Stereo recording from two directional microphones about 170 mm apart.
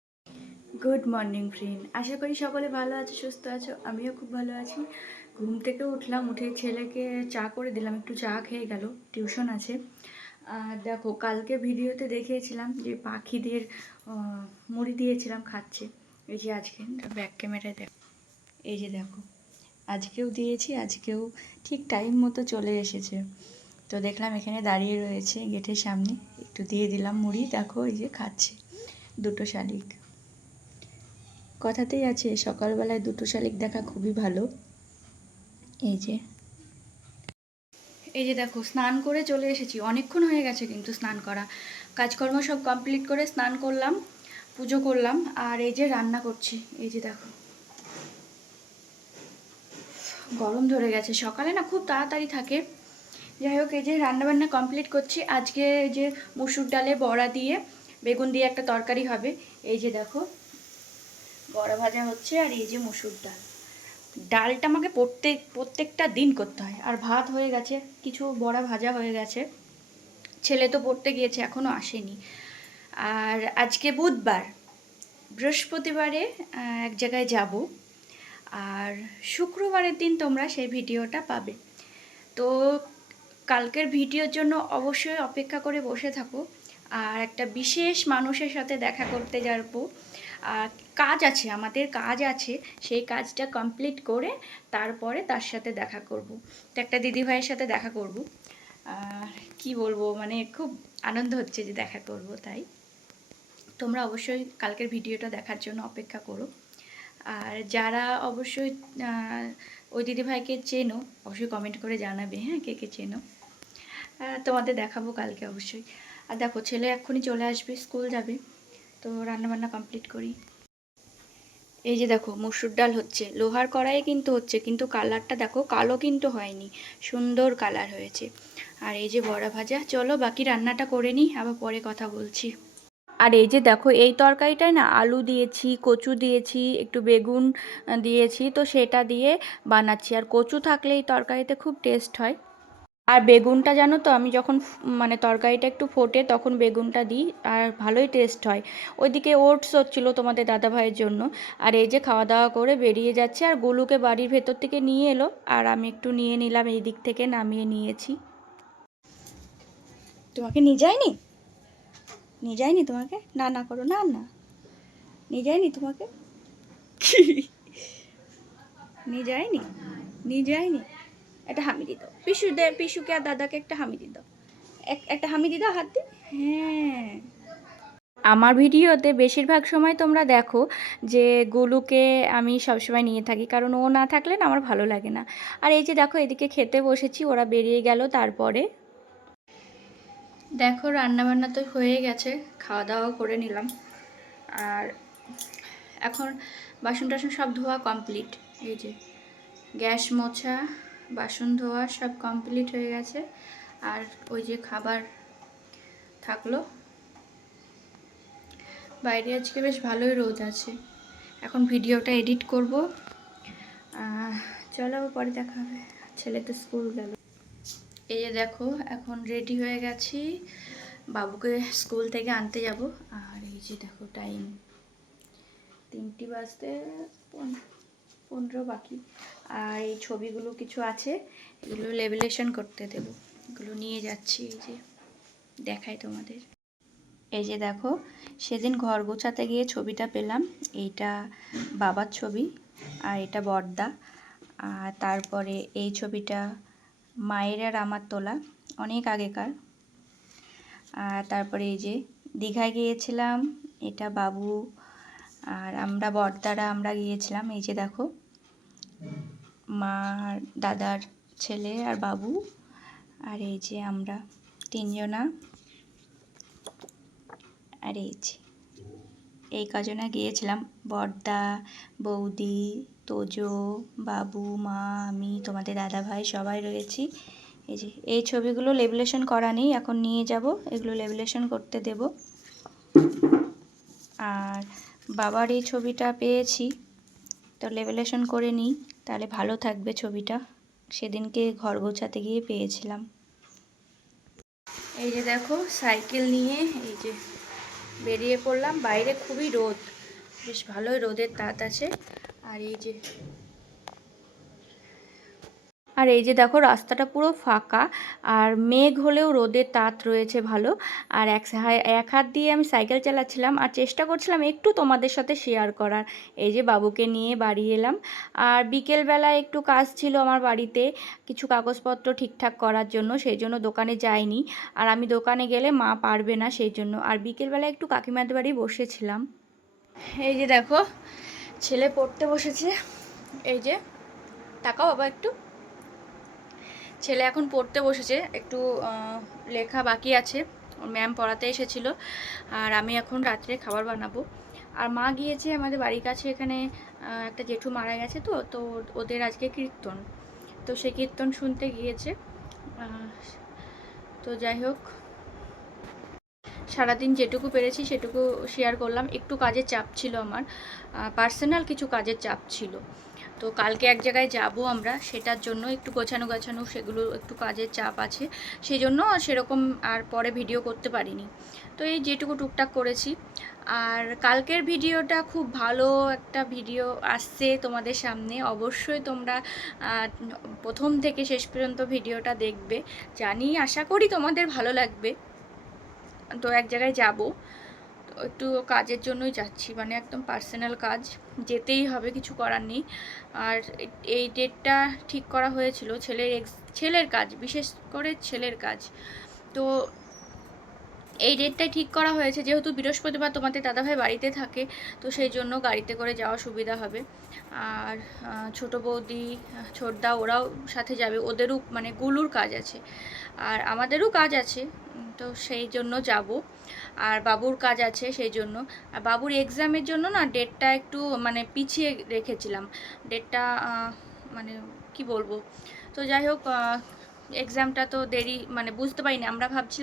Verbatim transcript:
Good morning friend, আশা করি সকলে ভালো আছো, সুস্থ আছো। আমিও খুব ভালো আছি। ঘুম থেকে উঠলাম, উঠে ছেলেকে চা করে দিলাম, একটু চা খেয়ে গেল, টিউশন আছে। আর দেখো, কালকে ভিডিওতে দেখিয়েছিলাম যে পাখিদের মুড়ি দিয়েছিলাম, খাচ্ছে। এই যে আজকে ব্যাক ক্যামেরায় দেখো, এই যে দেখো আজকেও দিয়েছি, আজকেও ঠিক টাইম মতো চলে এসেছে। তো দেখলাম এখানে দাঁড়িয়ে রয়েছে গেটের সামনে, একটু দিয়ে দিলাম মুড়ি। দেখো এই যে খাচ্ছে দুটো শালিক। কথাতেই আছে সকালবেলায় দুটো শালিক দেখা খুবই ভালো। এই যে এই যে দেখো স্নান করে চলে এসেছি, অনেকক্ষণ হয়ে গেছে কিন্তু স্নান করা। কাজকর্ম সব কমপ্লিট করে স্নান করলাম, পুজো করলাম, আর এই যে রান্না করছি। এই যে দেখো গরম ধরে গেছে, সকালে না খুব তাড়াতাড়ি থাকে। যাই হোক, এই যে রান্নাবান্না কমপ্লিট করছি। আজকে যে মুসুর ডালে বড়া দিয়ে বেগুন দিয়ে একটা তরকারি হবে। এই যে দেখো বড়া ভাজা হচ্ছে, আর এই যে মসুর ডাল। ডালটা আমাকে প্রত্যেক প্রত্যেকটা দিন করতে হয়। আর ভাত হয়ে গেছে, কিছু বড়া ভাজা হয়ে গেছে। ছেলে তো পড়তে গিয়েছে, এখনও আসেনি। আর আজকে বুধবার, বৃহস্পতিবারে এক জায়গায় যাব, আর শুক্রবারের দিন তোমরা সেই ভিডিওটা পাবে। তো কালকের ভিডিওর জন্য অবশ্যই অপেক্ষা করে বসে থাকো। আর একটা বিশেষ মানুষের সাথে দেখা করতে যাব। আর কাজ আছে, আমাদের কাজ আছে, সেই কাজটা কমপ্লিট করে তারপরে তার সাথে দেখা করব। তো একটা দিদিভাইয়ের সাথে দেখা করব। কি বলবো, মানে খুব আনন্দ হচ্ছে যে দেখা করব। তাই তোমরা অবশ্যই কালকের ভিডিওটা দেখার জন্য অপেক্ষা করো। আর যারা অবশ্যই ওই দিদিভাইকে চেনো, অবশ্যই কমেন্ট করে জানাবে, হ্যাঁ, কে কে চেনো। তোমাদের দেখাবো কালকে অবশ্যই। আর দেখো ছেলে এক্ষুনি চলে আসবে, স্কুল যাবে। তো রান্নাবান্না কমপ্লিট করি। এই যে দেখো মসুর ডাল হচ্ছে, লোহার কড়াইয়ে কিন্তু হচ্ছে, কিন্তু কালারটা দেখো কালো কিন্তু হয়নি, সুন্দর কালার হয়েছে। আর এই যে বড়া ভাজা। চলো বাকি রান্নাটা করে নিই, আবার পরে কথা বলছি। আর এই যে দেখো এই তরকারিটায় না আলু দিয়েছি, কচু দিয়েছি, একটু বেগুন দিয়েছি, তো সেটা দিয়ে বানাচ্ছি। আর কচু থাকলে এই তরকারিতে খুব টেস্ট হয়। আর বেগুনটা জানো তো, আমি যখন মানে তরকারিটা একটু ফোটে তখন বেগুনটা দিই, আর ভালোই টেস্ট হয়। ওইদিকে ওটস হচ্ছিলো তোমাদের দাদাভাইয়ের জন্য। আর এই যে খাওয়া দাওয়া করে বেরিয়ে যাচ্ছে। আর গোলুকে বাড়ির ভেতর থেকে নিয়ে এলো, আর আমি একটু নিয়ে নিলাম, এই দিক থেকে নামিয়ে নিয়েছি। তোমাকে নিয়ে যায়নি, নিয়ে যায়নি তোমাকে? না না করো, না না নিয়ে যায়নি তোমাকে, নিয়ে যায়নি, নিয়ে যায়নি। একটা হামি দি দাও পিসু, দে পিসুকে আর দাদাকে একটা হামি দি দাও, একটা হামি দি দাও হাত দিয়ে। হ্যাঁ, আমার ভিডিওতে বেশিরভাগ সময় তোমরা দেখো যে গোলুকে আমি সবসময় নিয়ে থাকি, কারণ ও না থাকলে না আমার ভালো লাগে না। আর এই যে দেখো এদিকে খেতে বসেছি, ওরা বেরিয়ে গেল। তারপরে দেখো রান্নাবান্না তো হয়ে গেছে, খাওয়া দাওয়া করে নিলাম। আর এখন বাসন টাসন সব ধোয়া কমপ্লিট। এই যে গ্যাস মোছা, বাসন ধোয়া সব কমপ্লিট হয়ে গেছে। আর ওই যে খাবার থাকলো। বাইরে আজকে বেশ ভালোই রোদ আছে। এখন ভিডিওটা এডিট করব। চলো পরে দেখা হবে। ছেলে তো স্কুল গেল। এই যে দেখো এখন রেডি হয়ে গেছি, বাবুকে স্কুল থেকে আনতে যাব। আর এই যে দেখো টাইম তিনটি বাজতে পনেরো বাকি। আর এই ছবিগুলো কিছু আছে, এগুলো লেমিনেশন করতে দেব, এগুলো নিয়ে যাচ্ছি। এই যে দেখাই তোমাদের, এই যে দেখো সেদিন ঘর গোছাতে গিয়ে ছবিটা পেলাম, এইটা বাবার ছবি আর এটা বড়দা। আর তারপরে এই ছবিটা মায়ের আর আমার তোলা, অনেক আগেকার। আর তারপরে এই যে দীঘায় গিয়েছিলাম, এটা বাবু আর আমরা বড়দারা আমরা গিয়েছিলাম। এই যে দেখো মা দাদার ছেলে আর বাবু, আর এই যে আমরা তিনজনা, আর এই যে এই কজনা গিয়েছিলাম, বড়দা, বৌদি, তোজো, বাবু, মা, আমি, তোমাদের দাদা ভাই সবাই রয়েছি। এই যে এই ছবিগুলো লেমিনেশন করা নেই, এখন নিয়ে যাব, এগুলো লেমিনেশন করতে দেব। আর বাবার এই ছবিটা পেয়েছি, তো লেমিনেশন করে নিই, তাহলে ভালো থাকবে ছবিটা। সেদিনকে ঘর গোছাতে গিয়ে পেয়েছিলাম। এই যে দেখো সাইকেল নিয়ে এই যে বেরিয়ে পড়লাম। বাইরে খুবই রোদ, বেশ ভালোই রোদের তাত আছে। আর এই যে আর এই যে দেখো রাস্তাটা পুরো ফাঁকা, আর মেঘ হলেও রোদের তাত রয়েছে ভালো। আর এক এক হাত দিয়ে আমি সাইকেল চালাচ্ছিলাম আর চেষ্টা করছিলাম একটু তোমাদের সাথে শেয়ার করার। এই যে বাবুকে নিয়ে বাড়ি এলাম। আর বিকেলবেলা একটু কাজ ছিল আমার বাড়িতে, কিছু কাগজপত্র ঠিকঠাক করার জন্য, সেই জন্য দোকানে যাইনি। আর আমি দোকানে গেলে মা পারবে না, সেই জন্য। আর বিকেলবেলা একটু কাকিমাদের বাড়ি বসেছিলাম। এই যে দেখো ছেলে পড়তে বসেছে, এই যে তাকাও বাবা একটু, ছেলে এখন পড়তে বসেছে, একটু লেখা বাকি আছে, ওর ম্যাম পড়াতে এসেছিল। আর আমি এখন রাত্রে খাবার বানাবো। আর মা গিয়েছে আমাদের বাড়ির কাছে, এখানে একটা জেঠু মারা গেছে, তো তো ওদের আজকে কীর্তন, তো সে কীর্তন শুনতে গিয়েছে। তো যাই হোক, সারাদিন যেটুকু পেরেছি সেটুকু শেয়ার করলাম। একটু কাজের চাপ ছিল আমার, পার্সোনাল কিছু কাজের চাপ ছিল, তো কালকে এক জায়গায় যাব আমরা, সেটার জন্য একটু গোছানো গাছানো সেগুলো একটু কাজের চাপ আছে, সেই জন্য সেরকম আর পরে ভিডিও করতে পারিনি। তো এই যেটুকু টুকটাক করেছি। আর কালকের ভিডিওটা খুব ভালো একটা ভিডিও আসছে তোমাদের সামনে, অবশ্যই তোমরা প্রথম থেকে শেষ পর্যন্ত ভিডিওটা দেখবে, জানি আশা করি তোমাদের ভালো লাগবে। তো এক জায়গায় যাব, তো একটু কাজের জন্যই যাচ্ছি, মানে একদম পার্সোনাল কাজ, যেতেই হবে, কিছু করার নেই। আর এই ডেটটা ঠিক করা হয়েছিল, ছেলের এক্স ছেলের কাজ, বিশেষ করে ছেলের কাজ, তো এই ডেটটাই ঠিক করা হয়েছে। যেহেতু বৃহস্পতিবার তোমাদের দাদাভাই বাড়িতে থাকে, তো সেই জন্য গাড়িতে করে যাওয়া সুবিধা হবে। আর ছোট বৌদি, ছোটদা ওরাও সাথে যাবে, ওদেরও মানে গুলুর কাজ আছে, আর আমাদেরও কাজ আছে, তো সেই জন্য যাব। আর বাবুর কাজ আছে, সেই জন্য। আর বাবুর এক্সামের জন্য না ডেটটা একটু মানে পিছিয়ে রেখেছিলাম, ডেটটা মানে কি বলবো, তো যাই হোক এক্সামটা তো দেরি, মানে বুঝতে পারিনি, আমরা ভাবছিলাম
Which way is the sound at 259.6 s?
Centre (ahead or behind).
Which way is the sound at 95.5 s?
Centre (ahead or behind).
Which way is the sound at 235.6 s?
Centre (ahead or behind).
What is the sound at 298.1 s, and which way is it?
Speech, 10° left (ahead or behind).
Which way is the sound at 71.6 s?
5° right (ahead or behind).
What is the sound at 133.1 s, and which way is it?
Speech, 25° right (ahead or behind).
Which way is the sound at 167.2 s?
5° right (ahead or behind).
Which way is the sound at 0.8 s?
10° left (ahead or behind).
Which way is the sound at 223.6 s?
30° left (ahead or behind).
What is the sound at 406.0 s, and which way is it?
A woman's voice, 5° left (ahead or behind).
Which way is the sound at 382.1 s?
5° left (ahead or behind).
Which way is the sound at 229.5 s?
10° left (ahead or behind).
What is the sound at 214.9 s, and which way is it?
A woman's voice, 10° left (ahead or behind).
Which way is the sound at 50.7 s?
5° right (ahead or behind).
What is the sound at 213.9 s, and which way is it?
Speech, 15° left (ahead or behind).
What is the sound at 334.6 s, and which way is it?
A woman's voice, 15° right (ahead or behind).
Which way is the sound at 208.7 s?
10° right (ahead or behind).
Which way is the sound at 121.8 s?
Centre (ahead or behind).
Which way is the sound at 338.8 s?
15° left (ahead or behind).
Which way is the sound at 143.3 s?
15° right (ahead or behind).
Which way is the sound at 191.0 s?
5° right (ahead or behind).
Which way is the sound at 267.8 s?
5° left (ahead or behind).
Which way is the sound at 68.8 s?
10° right (ahead or behind).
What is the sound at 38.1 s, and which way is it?
Speech, 5° right (ahead or behind).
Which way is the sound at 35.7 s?
15° left (ahead or behind).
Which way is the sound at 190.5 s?
5° right (ahead or behind).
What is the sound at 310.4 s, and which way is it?
Speech, 15° right (ahead or behind).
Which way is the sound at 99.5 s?
Centre (ahead or behind).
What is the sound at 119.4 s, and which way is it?
Speech, 5° right (ahead or behind).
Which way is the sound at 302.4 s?
20° left (ahead or behind).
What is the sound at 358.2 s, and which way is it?
A woman's voice, 10° left (ahead or behind).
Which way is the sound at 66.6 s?
25° right (ahead or behind).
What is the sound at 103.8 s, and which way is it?
Speech, 5° right (ahead or behind).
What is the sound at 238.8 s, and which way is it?
Speech, 5° left (ahead or behind).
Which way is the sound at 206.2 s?
15° right (ahead or behind).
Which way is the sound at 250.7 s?
Centre (ahead or behind).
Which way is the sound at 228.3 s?
5° left (ahead or behind).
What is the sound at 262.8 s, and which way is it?
Speech, 5° left (ahead or behind).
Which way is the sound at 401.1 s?
5° left (ahead or behind).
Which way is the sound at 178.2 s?
25° right (ahead or behind).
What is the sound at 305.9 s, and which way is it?
A woman's voice, 15° right (ahead or behind).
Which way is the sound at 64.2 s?
Centre (ahead or behind).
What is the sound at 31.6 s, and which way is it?
Speech, 20° left (ahead or behind).